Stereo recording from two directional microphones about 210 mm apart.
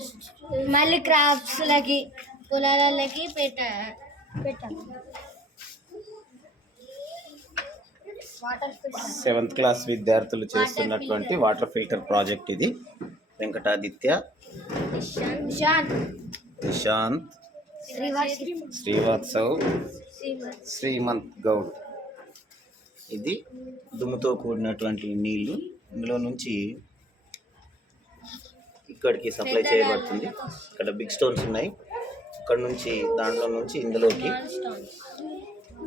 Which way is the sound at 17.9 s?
Centre (ahead or behind).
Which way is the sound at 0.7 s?
35° right (ahead or behind).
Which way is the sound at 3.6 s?
45° right (ahead or behind).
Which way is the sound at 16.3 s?
15° right (ahead or behind).